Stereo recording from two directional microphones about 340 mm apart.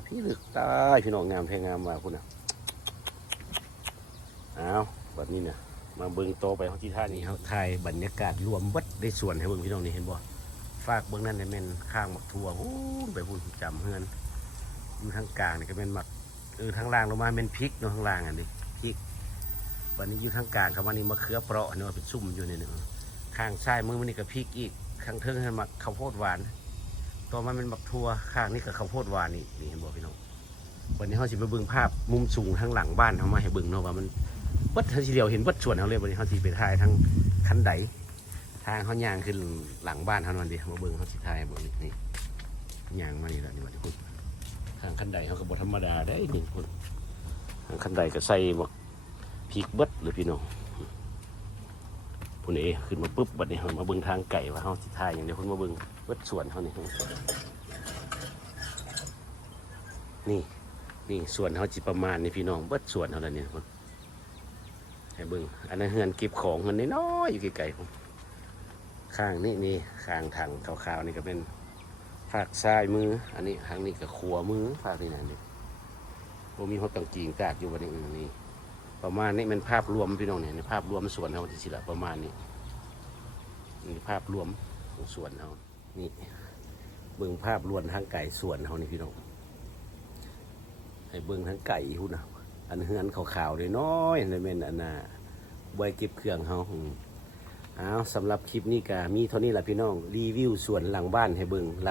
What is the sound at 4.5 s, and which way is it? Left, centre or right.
Speech, centre.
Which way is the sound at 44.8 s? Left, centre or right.
Centre.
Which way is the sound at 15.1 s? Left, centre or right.
Centre.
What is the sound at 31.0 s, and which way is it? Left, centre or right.
Speech, centre.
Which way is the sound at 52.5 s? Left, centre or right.
Centre.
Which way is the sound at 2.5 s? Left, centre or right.
Centre.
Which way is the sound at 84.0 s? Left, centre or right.
Centre.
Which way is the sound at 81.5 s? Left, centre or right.
Centre.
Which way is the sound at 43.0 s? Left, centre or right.
Centre.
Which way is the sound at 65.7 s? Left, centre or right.
Centre.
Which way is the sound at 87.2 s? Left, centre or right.
Centre.